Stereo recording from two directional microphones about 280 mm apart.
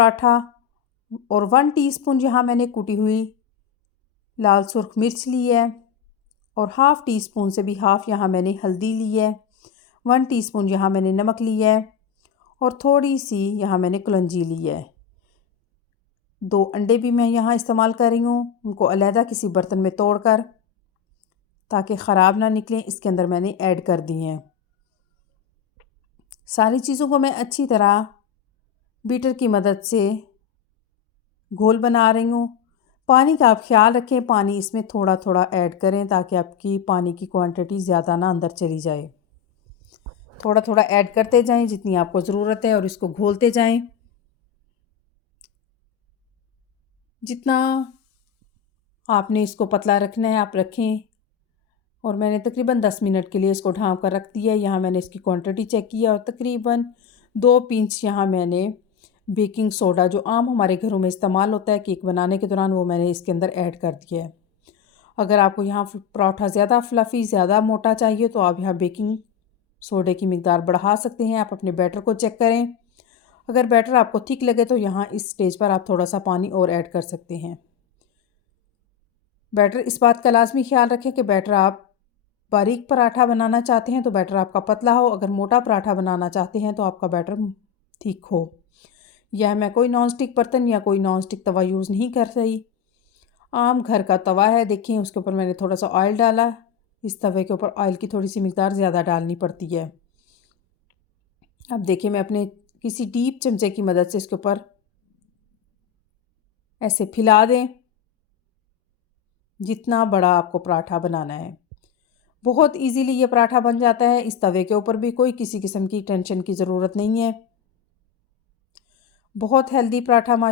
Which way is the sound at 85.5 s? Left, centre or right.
Centre.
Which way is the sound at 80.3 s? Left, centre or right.
Centre.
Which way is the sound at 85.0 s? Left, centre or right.
Left.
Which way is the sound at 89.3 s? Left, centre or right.
Centre.